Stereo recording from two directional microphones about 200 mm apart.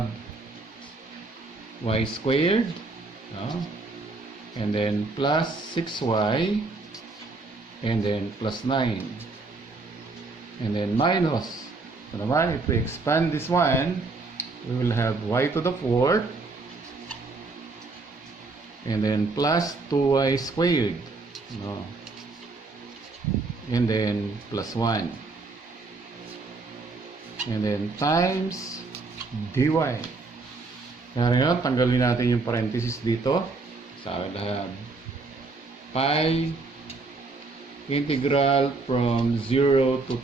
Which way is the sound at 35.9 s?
30° left (ahead or behind).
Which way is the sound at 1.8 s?
30° left (ahead or behind).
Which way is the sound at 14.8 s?
15° left (ahead or behind).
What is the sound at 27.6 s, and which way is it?
Speech, 15° left (ahead or behind).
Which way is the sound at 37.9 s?
30° left (ahead or behind).